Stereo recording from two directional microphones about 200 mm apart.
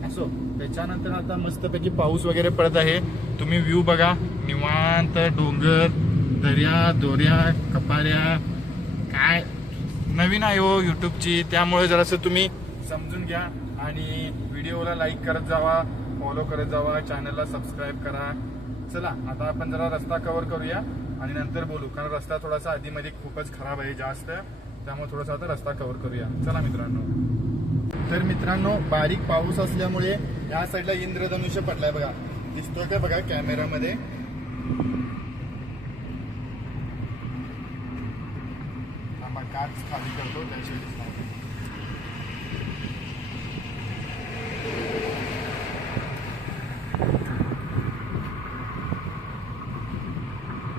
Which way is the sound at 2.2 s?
15° right (ahead or behind).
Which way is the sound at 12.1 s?
25° right (ahead or behind).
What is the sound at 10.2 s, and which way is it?
Speech, 5° right (ahead or behind).